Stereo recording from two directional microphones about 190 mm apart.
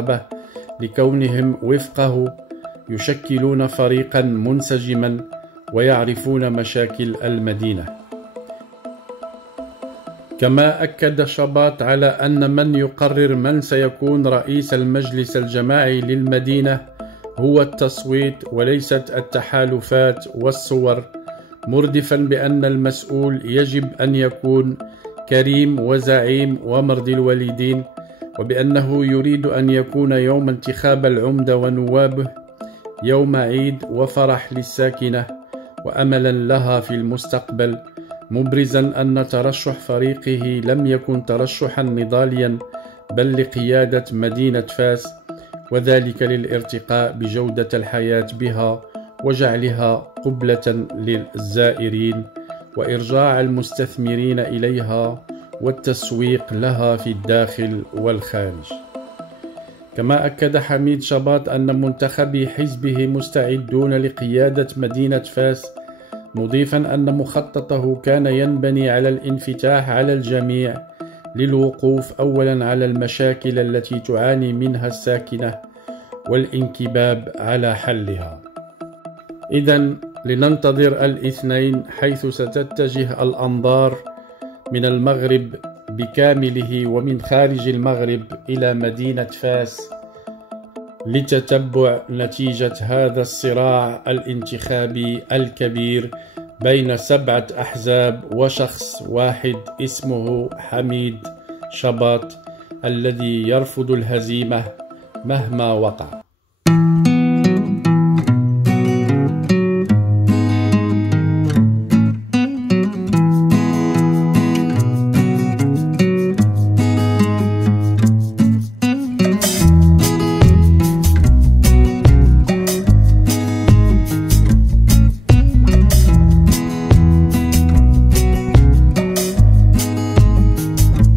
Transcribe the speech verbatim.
لكونهم وفقه يشكلون فريقا منسجما ويعرفون مشاكل المدينة. كما أكد شباط على أن من يقرر من سيكون رئيس المجلس الجماعي للمدينة هو التصويت وليست التحالفات والصور، مردفا بأن المسؤول يجب أن يكون كريم وزعيم ومرضي الوالدين، وبأنه يريد أن يكون يوم انتخاب العمدة ونوابه يوم عيد وفرح للساكنة وأملا لها في المستقبل، مبرزا أن ترشح فريقه لم يكن ترشحا نضاليا بل لقيادة مدينة فاس، وذلك للارتقاء بجودة الحياة بها وجعلها قبلة للزائرين وإرجاع المستثمرين إليها والتسويق لها في الداخل والخارج. كما أكد حميد شباط أن منتخبي حزبه مستعدون لقيادة مدينة فاس، مضيفا أن مخططه كان ينبني على الانفتاح على الجميع للوقوف أولا على المشاكل التي تعاني منها الساكنة والانكباب على حلها. إذن لننتظر الاثنين حيث ستتجه الأنظار من المغرب بكامله ومن خارج المغرب إلى مدينة فاس لتتبع نتيجة هذا الصراع الانتخابي الكبير بين سبعة أحزاب وشخص واحد اسمه حميد شباط الذي يرفض الهزيمة مهما وقع.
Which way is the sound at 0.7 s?
45° right (ahead or behind).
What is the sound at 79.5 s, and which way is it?
Speech, 45° right (ahead or behind).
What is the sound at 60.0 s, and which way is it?
Speech, 45° right (ahead or behind).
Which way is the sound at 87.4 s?
45° right (ahead or behind).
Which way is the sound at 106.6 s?
Centre (ahead or behind).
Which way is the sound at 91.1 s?
40° right (ahead or behind).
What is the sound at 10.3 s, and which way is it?
Speech, 50° right (ahead or behind).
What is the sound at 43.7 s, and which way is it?
Speech, 50° right (ahead or behind).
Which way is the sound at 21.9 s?
50° right (ahead or behind).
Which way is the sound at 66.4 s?
45° right (ahead or behind).